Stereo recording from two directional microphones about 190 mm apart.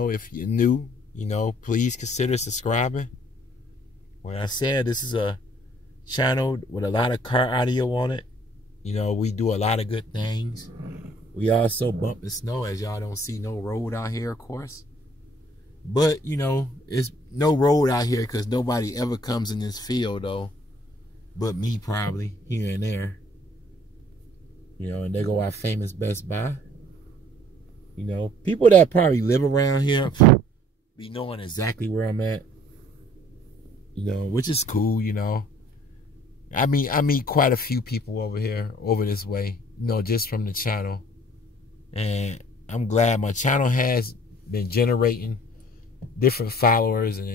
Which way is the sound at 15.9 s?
20° left (ahead or behind).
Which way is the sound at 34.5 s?
45° left (ahead or behind).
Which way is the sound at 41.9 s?
35° left (ahead or behind).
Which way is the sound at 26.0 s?
15° left (ahead or behind).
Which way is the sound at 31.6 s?
15° left (ahead or behind).